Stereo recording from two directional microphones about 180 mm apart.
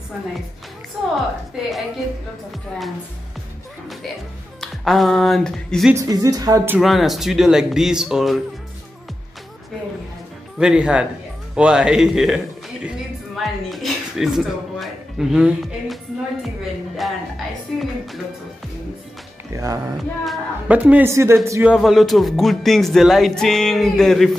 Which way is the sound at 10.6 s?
5° right (ahead or behind).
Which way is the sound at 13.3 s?
Centre (ahead or behind).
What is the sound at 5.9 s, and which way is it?
Speech, 20° right (ahead or behind).